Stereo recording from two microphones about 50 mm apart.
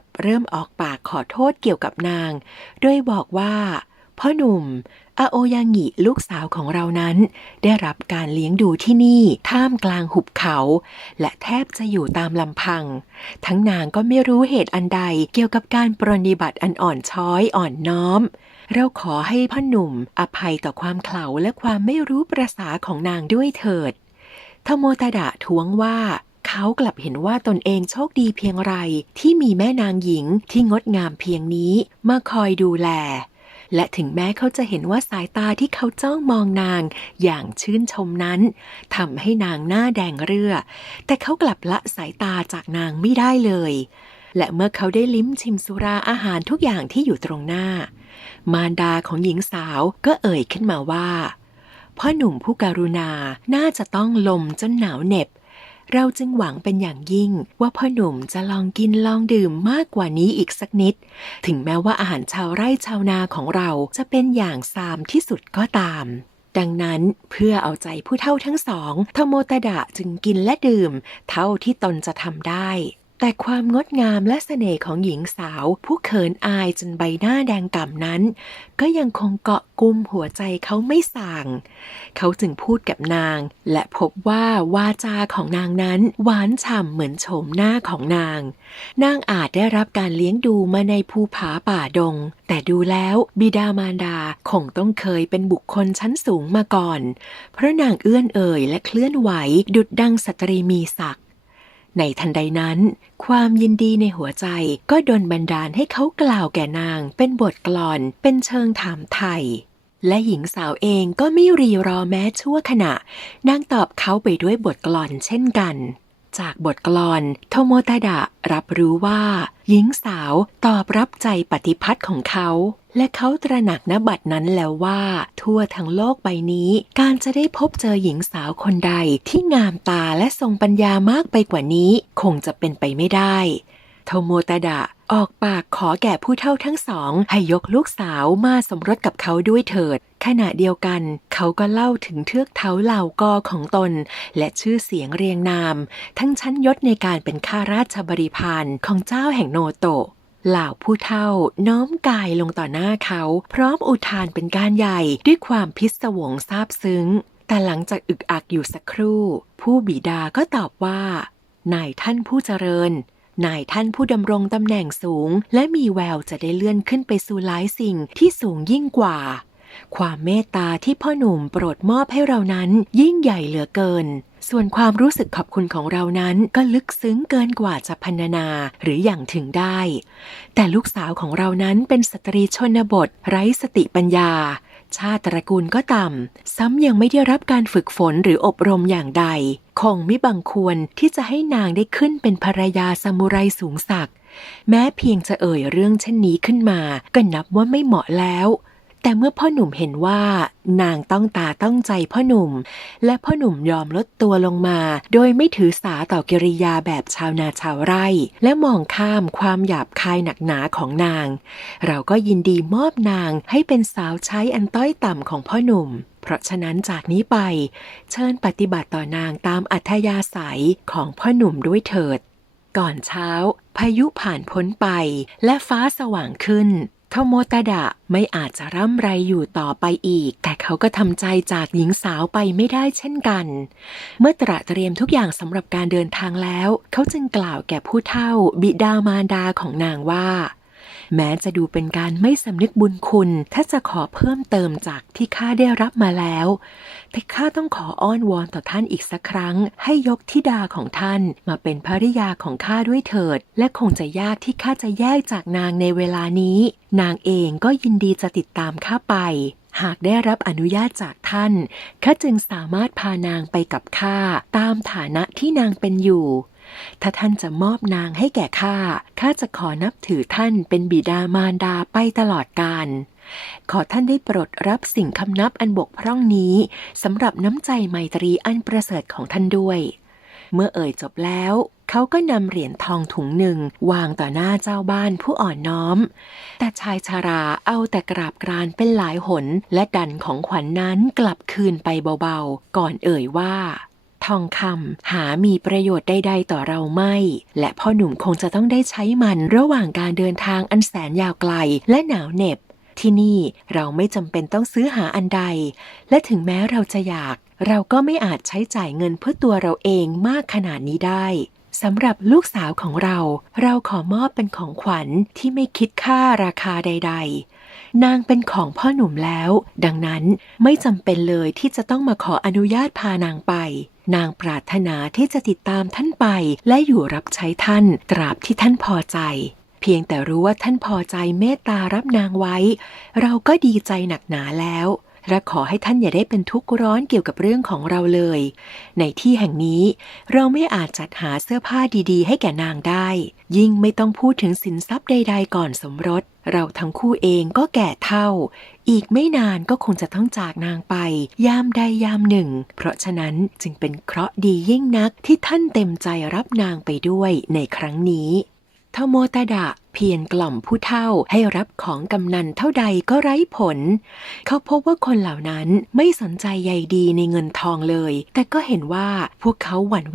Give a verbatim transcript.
เริ่มออกปากขอโทษเกี่ยวกับนางโดยบอกว่าพ่อหนุ่มอาโอยางิลูกสาวของเรานั้นได้รับการเลี้ยงดูที่นี่ท่ามกลางหุบเขาและแทบจะอยู่ตามลำพังทั้งนางก็ไม่รู้เหตุอันใดเกี่ยวกับการปรนนิบัติอันอ่อนช้อยอ่อนน้อมเราขอให้พ่อหนุ่มอภัยต่อความเขลาและความไม่รู้ประสาของนางด้วยเถิดโทโมตาดะท้วงว่าเขากลับเห็นว่าตนเองโชคดีเพียงไรที่มีแม่นางหญิงที่งดงามเพียงนี้มาคอยดูแลและถึงแม้เขาจะเห็นว่าสายตาที่เขาจ้องมองนางอย่างชื่นชมนั้นทำให้นางหน้าแดงเรื่อแต่เขากลับละสายตาจากนางไม่ได้เลยและเมื่อเขาได้ลิ้มชิมสุราอาหารทุกอย่างที่อยู่ตรงหน้ามารดาของหญิงสาวก็เอ่ยขึ้นมาว่าพ่อหนุ่มผู้การุณาน่าจะต้องลมจนหนาวเหน็บเราจึงหวังเป็นอย่างยิ่งว่าพ่อหนุ่มจะลองกินลองดื่มมากกว่านี้อีกสักนิดถึงแม้ว่าอาหารชาวไร่ชาวนาของเราจะเป็นอย่างซามที่สุดก็ตามดังนั้นเพื่อเอาใจผู้เฒ่าทั้งสองโทโมตาดะจึงกินและดื่มเท่าที่ตนจะทำได้แต่ความงดงามและเสน่ห์ของหญิงสาวผู้เขินอายจนใบหน้าแดงก่ำนั้นก็ยังคงเกาะกุมหัวใจเขาไม่ส่างเขาจึงพูดกับนางและพบว่าวาจาของนางนั้นหวานฉ่ำเหมือนโฉมหน้าของนางนางอาจได้รับการเลี้ยงดูมาในภูผาป่าดงแต่ดูแล้วบิดามารดาคงต้องเคยเป็นบุคคลชั้นสูงมาก่อนเพราะนางเอื้อนเอ่ยและเคลื่อนไหวดุจดังสตรีมีศักดิ์ในทันใดนั้นความยินดีในหัวใจก็ดลบันดาลให้เขากล่าวแก่นางเป็นบทกลอนเป็นเชิงถามไถ่และหญิงสาวเองก็ไม่รีรอแม้ชั่วขณะนางตอบเขาไปด้วยบทกลอนเช่นกันจากบทกลอนโทโมตาดะรับรู้ว่าหญิงสาวตอบรับใจปฏิพัทธ์ของเขาและเขาตระหนักณบัดนั้นแล้วว่าทั่วทั้งโลกใบนี้การจะได้พบเจอหญิงสาวคนใดที่งามตาและทรงปัญญามากไปกว่านี้คงจะเป็นไปไม่ได้โทโมตาดะออกปากขอแก่ผู้เฒ่าทั้งสองให้ยกลูกสาวมาสมรสกับเขาด้วยเถิดขณะเดียวกันเขาก็เล่าถึงเทือกเขาเหล่ากอของตนและชื่อเสียงเรียงนามทั้งชั้นยศในการเป็นข้าราชบริพารของเจ้าแห่งโนโตะเหล่าผู้เฒ่าน้อมกายลงต่อหน้าเขาพร้อมอุทานเป็นการใหญ่ด้วยความพิศวงซาบซึ้งแต่หลังจากอึกอักอยู่สักครู่ผู้บิดาก็ตอบว่านายท่านผู้เจริญนายท่านผู้ดำรงตำแหน่งสูงและมีแววจะได้เลื่อนขึ้นไปสู่หลายสิ่งที่สูงยิ่งกว่าความเมตตาที่พ่อหนุ่มโปรดมอบให้เรานั้นยิ่งใหญ่เหลือเกินส่วนความรู้สึกขอบคุณของเรานั้นก็ลึกซึ้งเกินกว่าจะพรรณนาหรืออย่างถึงได้แต่ลูกสาวของเรานั้นเป็นสตรีชนบทไร้สติปัญญาชาติตระกูลก็ต่ำซ้ำยังไม่ได้รับการฝึกฝนหรืออบรมอย่างใดคงไม่บังควรที่จะให้นางได้ขึ้นเป็นภรรยาซามูไรสูงศักดิ์ แม้เพียงจะเอ่ยเรื่องเช่นนี้ขึ้นมาก็นับว่าไม่เหมาะแล้วแต่เมื่อพ่อหนุ่มเห็นว่านางต้องตาต้องใจพ่อหนุ่มและพ่อหนุ่มยอมลดตัวลงมาโดยไม่ถือสาต่อกิริยาแบบชาวนาชาวไร่และมองข้ามความหยาบคายหนักหนาของนางเราก็ยินดีมอบนางให้เป็นสาวใช้อันต้อยต่ำของพ่อหนุ่มเพราะฉะนั้นจากนี้ไปเชิญปฏิบัติต่อนางตามอัธยาศัยของพ่อหนุ่มด้วยเถิดก่อนเช้าพายุผ่านพ้นไปและฟ้าสว่างขึ้นโทโมตาดะไม่อาจจะร่ำไรอยู่ต่อไปอีกแต่เขาก็ทำใจจากหญิงสาวไปไม่ได้เช่นกันเมื่อตระเตรียมทุกอย่างสำหรับการเดินทางแล้วเขาจึงกล่าวแก่ผู้เฒ่าบิดามารดาของนางว่าแม้จะดูเป็นการไม่สำนึกบุญคุณถ้าจะขอเพิ่มเติมจากที่ข้าได้รับมาแล้วแต่ข้าต้องขออ้อนวอนต่อท่านอีกสักครั้งให้ยกธิดาของท่านมาเป็นภริยาของข้าด้วยเถิดและคงจะยากที่ข้าจะแยกจากนางในเวลานี้นางเองก็ยินดีจะติดตามข้าไปหากได้รับอนุญาตจากท่านข้าจึงสามารถพานางไปกับข้าตามฐานะที่นางเป็นอยู่ถ้าท่านจะมอบนางให้แก่ข้าข้าจะขอนับถือท่านเป็นบิดามารดาไปตลอดกาลขอท่านได้โปรดรับสิ่งคำนับอันบกพร่องนี้สำหรับน้ำใจไมตรีอันประเสริฐของท่านด้วยเมื่อเอ่ยจบแล้วเขาก็นำเหรียญทองถุงหนึ่งวางต่อหน้าเจ้าบ้านผู้อ่อนน้อมแต่ชายชราเอาแต่กราบกรานเป็นหลายหนและดันของขวัญ น, นั้นกลับคืนไปเบาๆก่อนเอ่ยว่าทองคำหามีประโยชน์ใดๆต่อเราไม่และพ่อหนุ่มคงจะต้องได้ใช้มันระหว่างการเดินทางอันแสนยาวไกลและหนาวเหน็บที่นี่เราไม่จำเป็นต้องซื้อหาอันใดและถึงแม้เราจะอยากเราก็ไม่อาจใช้จ่ายเงินเพื่อตัวเราเองมากขนาดนี้ได้สำหรับลูกสาวของเราเราขอมอบเป็นของขวัญที่ไม่คิดค่าราคาใดๆนางเป็นของพ่อหนุ่มแล้วดังนั้นไม่จำเป็นเลยที่จะต้องมาขออนุญาตพานางไปนางปรารถนาที่จะติดตามท่านไปและอยู่รับใช้ท่านตราบที่ท่านพอใจเพียงแต่รู้ว่าท่านพอใจเมตตารับนางไว้เราก็ดีใจหนักหนาแล้วและขอให้ท่านอย่าได้เป็นทุกข์ร้อนเกี่ยวกับเรื่องของเราเลยในที่แห่งนี้เราไม่อาจจัดหาเสื้อผ้าดีๆให้แก่นางได้ยิ่งไม่ต้องพูดถึงสินทรัพย์ใดๆก่อนสมรสเราทั้งคู่เองก็แก่เฒ่าอีกไม่นานก็คงจะต้องจากนางไปยามใดยามหนึ่งเพราะฉะนั้นจึงเป็นเคราะห์ดียิ่งนักที่ท่านเต็มใจรับนางไปด้วยในครั้งนี้โทโมตาดะเพียรกล่อมผู้เฒ่าให้รับของกำนันเท่าใดก็ไร้ผลเขาพบว่าคนเหล่านั้นไม่สนใจใยดีในเงินทองเลยแต่ก็เห็นว่าพวกเขาหวั่น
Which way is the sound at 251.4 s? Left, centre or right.
Right.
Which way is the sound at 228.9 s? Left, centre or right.
Right.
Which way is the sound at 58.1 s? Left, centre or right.
Centre.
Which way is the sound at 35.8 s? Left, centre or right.
Centre.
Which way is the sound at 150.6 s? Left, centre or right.
Centre.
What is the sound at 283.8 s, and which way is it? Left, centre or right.
Speech, right.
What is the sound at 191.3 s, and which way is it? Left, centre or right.
Speech, centre.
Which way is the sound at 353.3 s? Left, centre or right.
Centre.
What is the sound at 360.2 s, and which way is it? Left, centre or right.
Speech, centre.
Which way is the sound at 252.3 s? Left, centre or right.
Right.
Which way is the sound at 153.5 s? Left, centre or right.
Right.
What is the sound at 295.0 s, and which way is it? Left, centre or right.
Speech, centre.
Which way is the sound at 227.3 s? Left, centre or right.
Right.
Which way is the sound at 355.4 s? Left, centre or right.
Centre.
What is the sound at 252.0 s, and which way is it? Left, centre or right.
Speech, right.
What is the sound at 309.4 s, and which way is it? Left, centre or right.
A woman's voice, centre.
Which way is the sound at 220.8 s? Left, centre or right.
Right.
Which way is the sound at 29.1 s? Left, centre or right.
Centre.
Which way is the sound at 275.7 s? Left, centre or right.
Right.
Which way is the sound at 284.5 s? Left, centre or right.
Right.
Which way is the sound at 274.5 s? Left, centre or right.
Right.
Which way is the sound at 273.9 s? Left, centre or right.
Right.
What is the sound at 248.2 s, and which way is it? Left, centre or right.
Speech, right.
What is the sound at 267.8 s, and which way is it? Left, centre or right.
Speech, right.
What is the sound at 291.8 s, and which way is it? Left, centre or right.
Speech, centre.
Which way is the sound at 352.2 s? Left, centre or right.
Centre.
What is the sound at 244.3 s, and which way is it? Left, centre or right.
Speech, centre.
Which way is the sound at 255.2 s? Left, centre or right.
Right.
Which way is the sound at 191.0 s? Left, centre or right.
Centre.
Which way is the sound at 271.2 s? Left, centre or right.
Right.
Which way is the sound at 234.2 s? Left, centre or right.
Right.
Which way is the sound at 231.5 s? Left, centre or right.
Right.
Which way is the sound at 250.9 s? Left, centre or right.
Right.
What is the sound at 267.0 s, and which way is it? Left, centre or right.
Speech, right.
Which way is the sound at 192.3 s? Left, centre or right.
Centre.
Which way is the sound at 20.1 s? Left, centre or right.
Centre.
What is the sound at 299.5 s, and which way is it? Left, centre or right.
Speech, centre.